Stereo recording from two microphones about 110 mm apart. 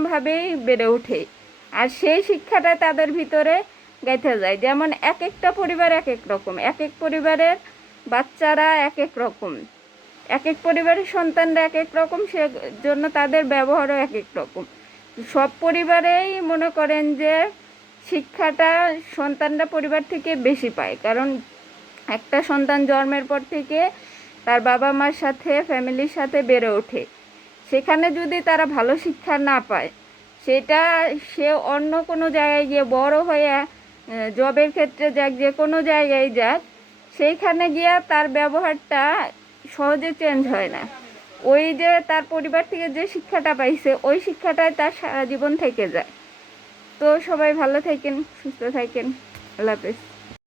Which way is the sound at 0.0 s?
15° left (ahead or behind).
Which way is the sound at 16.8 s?
15° left (ahead or behind).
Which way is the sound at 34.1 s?
15° left (ahead or behind).